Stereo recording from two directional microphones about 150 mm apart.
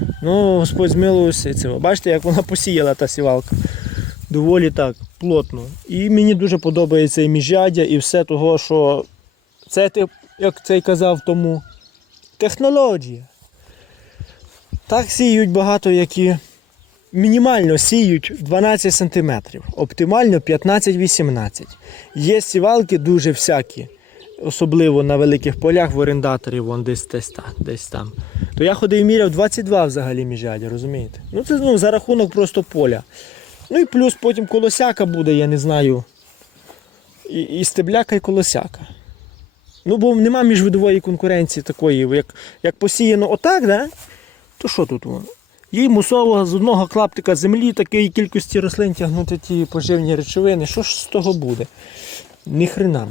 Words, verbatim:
Ну, Господь змилувався цього. Бачите, як вона посіяла та сівалка. Доволі так, плотно. І мені дуже подобається і міжряддя, і все того, що це, як цей казав тому, технологія. Так сіють багато, які мінімально сіють дванадцять сантиметрів, оптимально п'ятнадцять-вісімнадцять. Є сівалки дуже всякі, особливо на великих полях в орендаторів, вон десь, десь, там, десь там. То я ходив і міряв двадцять два взагалі міжряддя, розумієте? Ну це ну, за рахунок просто поля. Ну і плюс потім колосяка буде, я не знаю, і, і стебляка, і колосяка. Ну бо нема міжвидової конкуренції такої, як, як посіяно отак, да? То що тут воно? Їй мусово з одного клаптика землі такої кількості рослин тягнути ті поживні речовини. Що ж з того буде? Ні хрена.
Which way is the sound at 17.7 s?
35° left (ahead or behind).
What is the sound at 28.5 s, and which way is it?
Speech, 35° left (ahead or behind).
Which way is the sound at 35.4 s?
40° left (ahead or behind).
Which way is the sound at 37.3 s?
30° left (ahead or behind).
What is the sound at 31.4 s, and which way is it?
Speech, 40° left (ahead or behind).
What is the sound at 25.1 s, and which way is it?
A man's voice, 20° left (ahead or behind).